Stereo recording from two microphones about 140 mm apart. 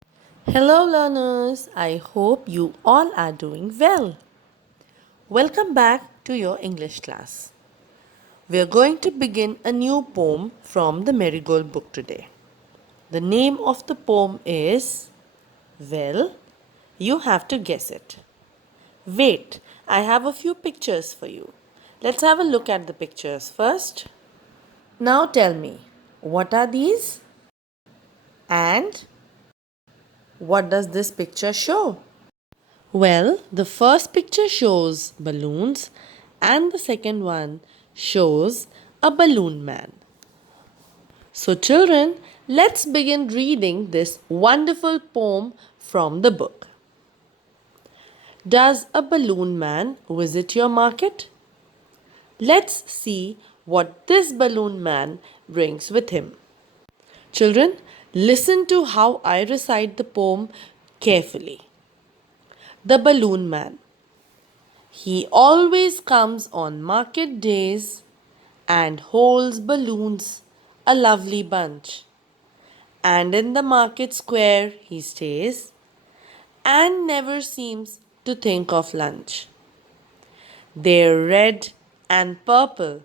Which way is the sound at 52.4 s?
40° right (ahead or behind).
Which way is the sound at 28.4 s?
40° right (ahead or behind).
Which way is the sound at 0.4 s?
60° right (ahead or behind).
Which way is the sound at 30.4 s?
25° right (ahead or behind).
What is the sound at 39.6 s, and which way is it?
Speech, 50° right (ahead or behind).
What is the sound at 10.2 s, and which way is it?
A woman's voice, 45° right (ahead or behind).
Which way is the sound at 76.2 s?
45° right (ahead or behind).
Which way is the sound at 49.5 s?
45° right (ahead or behind).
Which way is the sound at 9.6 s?
60° right (ahead or behind).